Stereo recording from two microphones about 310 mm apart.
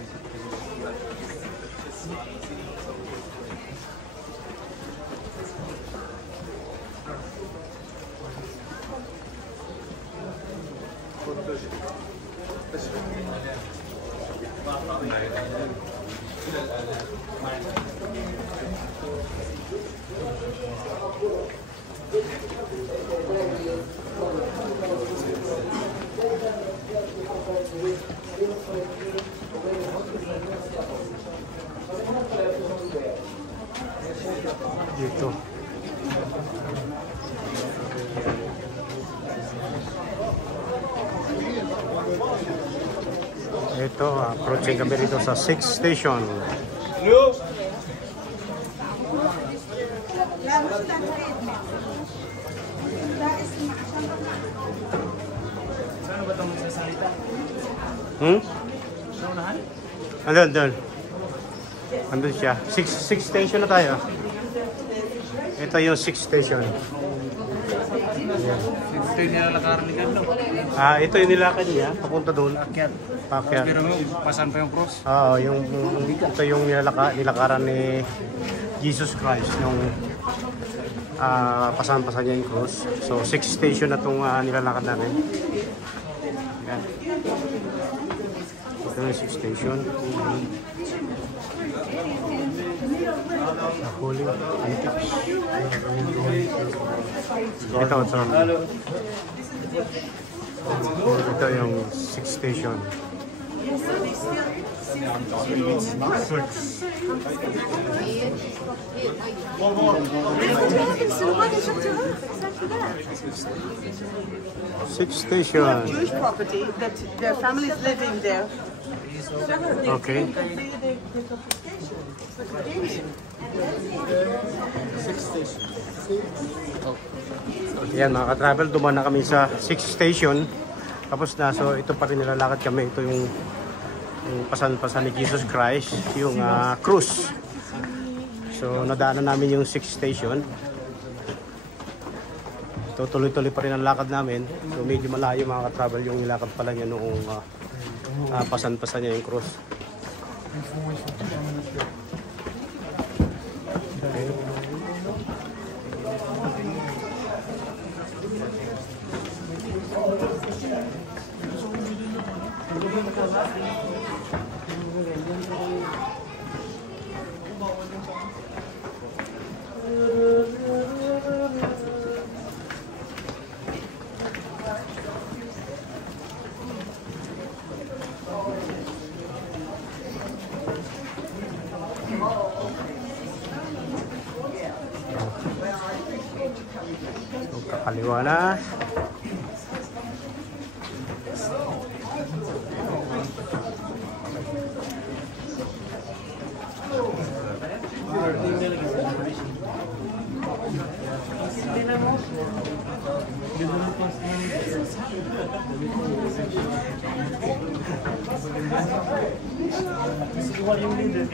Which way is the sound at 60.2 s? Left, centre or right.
Centre.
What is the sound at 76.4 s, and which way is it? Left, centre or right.
Speech, centre.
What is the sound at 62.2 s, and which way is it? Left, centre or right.
Speech, centre.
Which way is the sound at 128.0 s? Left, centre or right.
Centre.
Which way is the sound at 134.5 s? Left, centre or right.
Centre.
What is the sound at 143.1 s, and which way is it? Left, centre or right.
A man's voice, centre.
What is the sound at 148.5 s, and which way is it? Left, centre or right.
A man's voice, centre.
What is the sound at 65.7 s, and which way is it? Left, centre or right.
Speech, centre.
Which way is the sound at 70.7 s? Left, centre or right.
Centre.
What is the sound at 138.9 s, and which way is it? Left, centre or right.
Speech, centre.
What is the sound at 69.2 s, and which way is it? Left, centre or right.
A man's voice, left.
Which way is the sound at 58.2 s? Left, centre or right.
Centre.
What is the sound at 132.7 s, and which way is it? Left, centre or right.
Speech, centre.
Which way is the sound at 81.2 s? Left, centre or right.
Centre.